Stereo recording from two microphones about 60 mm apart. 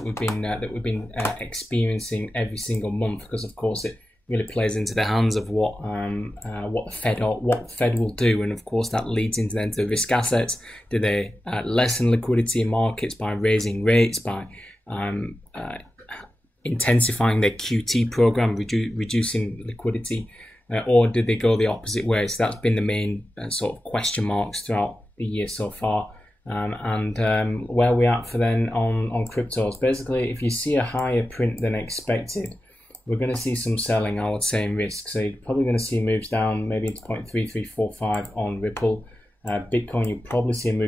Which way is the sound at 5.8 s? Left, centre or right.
Left.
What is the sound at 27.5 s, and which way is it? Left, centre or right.
Speech, left.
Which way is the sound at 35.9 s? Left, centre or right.
Left.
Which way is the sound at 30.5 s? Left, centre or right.
Left.